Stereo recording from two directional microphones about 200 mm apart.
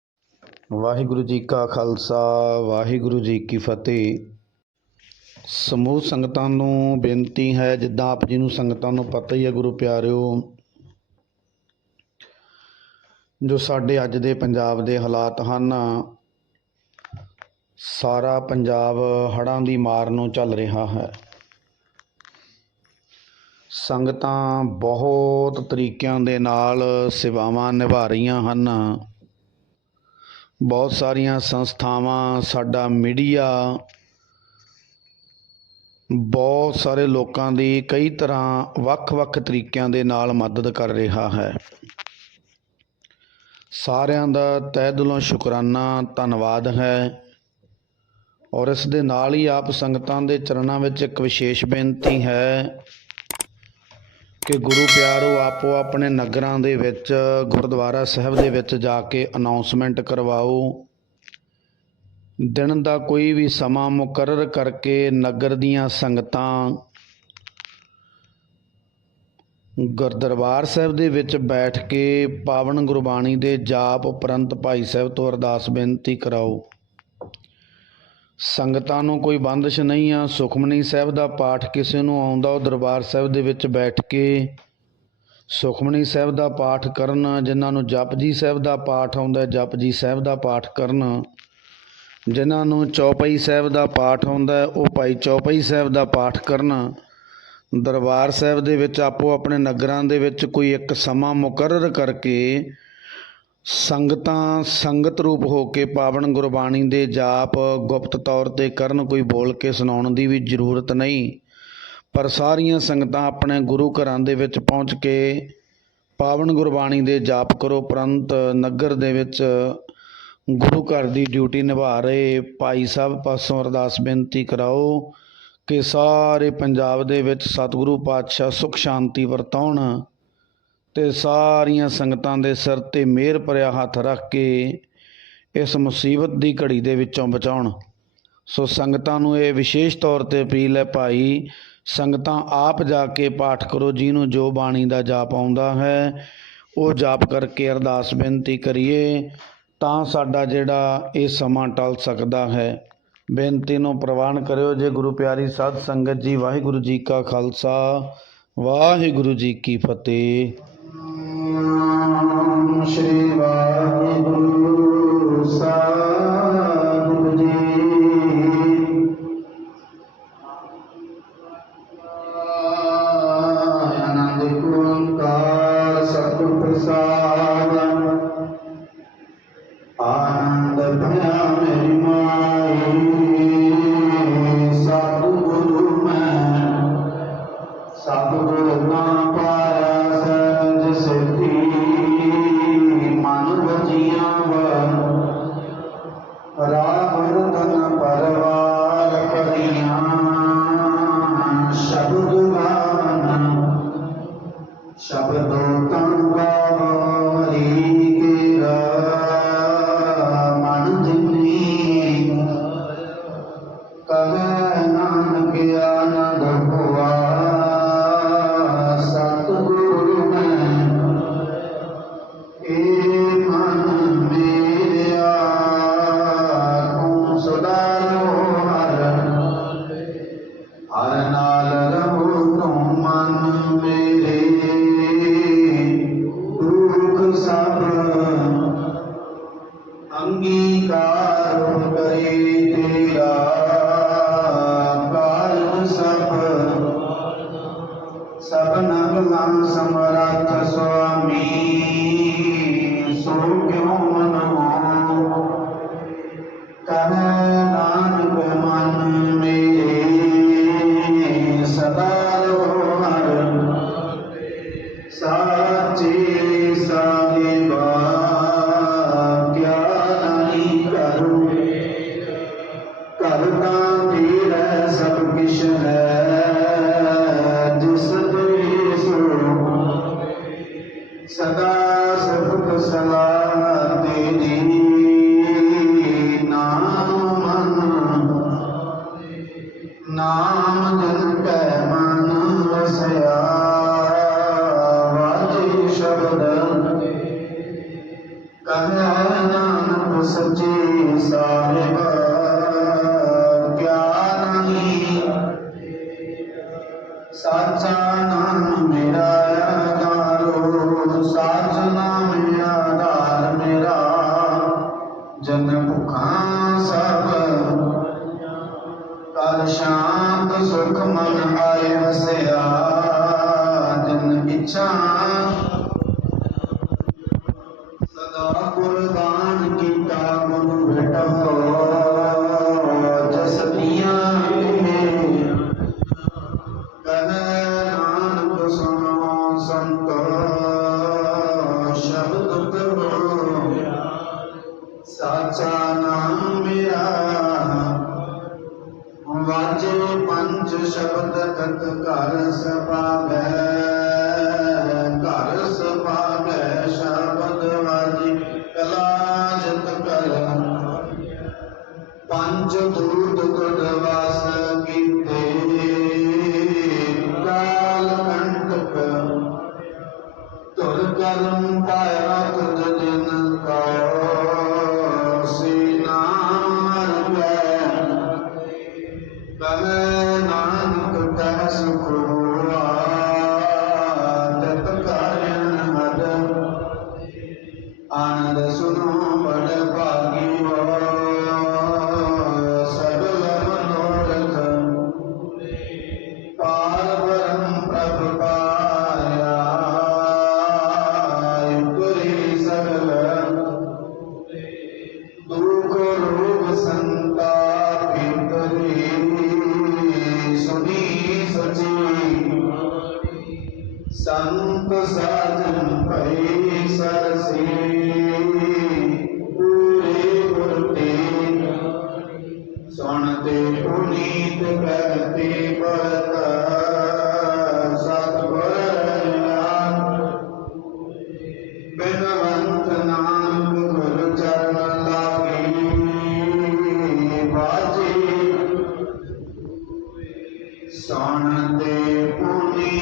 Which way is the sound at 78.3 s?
50° right (ahead or behind).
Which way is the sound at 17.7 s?
45° right (ahead or behind).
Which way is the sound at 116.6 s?
55° right (ahead or behind).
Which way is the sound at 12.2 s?
35° right (ahead or behind).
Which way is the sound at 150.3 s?
45° right (ahead or behind).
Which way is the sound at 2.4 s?
40° right (ahead or behind).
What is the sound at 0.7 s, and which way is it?
Speech, 30° right (ahead or behind).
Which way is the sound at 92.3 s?
55° right (ahead or behind).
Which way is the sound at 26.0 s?
45° right (ahead or behind).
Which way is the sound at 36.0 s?
55° right (ahead or behind).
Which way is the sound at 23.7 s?
30° right (ahead or behind).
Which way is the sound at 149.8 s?
25° right (ahead or behind).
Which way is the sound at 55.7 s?
50° right (ahead or behind).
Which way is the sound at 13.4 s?
45° right (ahead or behind).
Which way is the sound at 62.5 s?
55° right (ahead or behind).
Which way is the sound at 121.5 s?
55° right (ahead or behind).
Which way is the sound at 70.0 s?
55° right (ahead or behind).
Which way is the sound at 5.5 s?
45° right (ahead or behind).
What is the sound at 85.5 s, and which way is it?
Speech, 50° right (ahead or behind).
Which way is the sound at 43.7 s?
50° right (ahead or behind).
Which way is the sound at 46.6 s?
60° right (ahead or behind).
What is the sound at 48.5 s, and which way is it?
A man's voice, 55° right (ahead or behind).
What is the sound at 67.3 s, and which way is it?
Chewing, 45° right (ahead or behind).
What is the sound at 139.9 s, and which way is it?
A man's voice, 55° right (ahead or behind).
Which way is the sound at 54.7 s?
Centre (ahead or behind).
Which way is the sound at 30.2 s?
50° right (ahead or behind).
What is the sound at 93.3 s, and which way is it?
A man's voice, 55° right (ahead or behind).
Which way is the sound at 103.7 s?
60° right (ahead or behind).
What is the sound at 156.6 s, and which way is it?
Speech, 35° right (ahead or behind).